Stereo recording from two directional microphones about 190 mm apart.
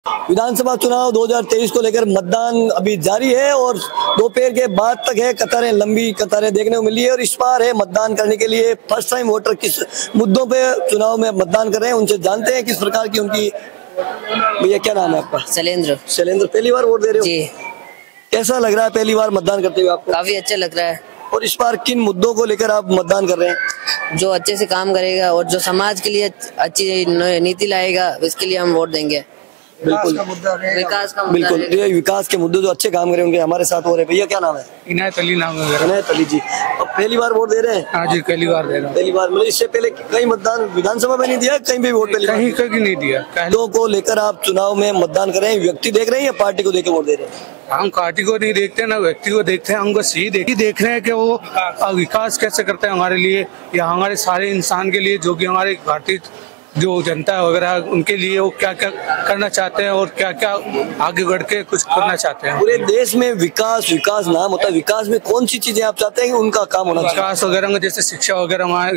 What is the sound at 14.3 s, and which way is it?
Speech, 10° right (ahead or behind).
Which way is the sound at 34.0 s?
5° right (ahead or behind).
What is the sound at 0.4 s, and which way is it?
Speech, 5° right (ahead or behind).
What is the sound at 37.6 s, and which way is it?
A man's voice, 10° right (ahead or behind).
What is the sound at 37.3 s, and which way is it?
A man's voice, 20° right (ahead or behind).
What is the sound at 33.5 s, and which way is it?
A man's voice, 20° right (ahead or behind).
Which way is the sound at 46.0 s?
5° right (ahead or behind).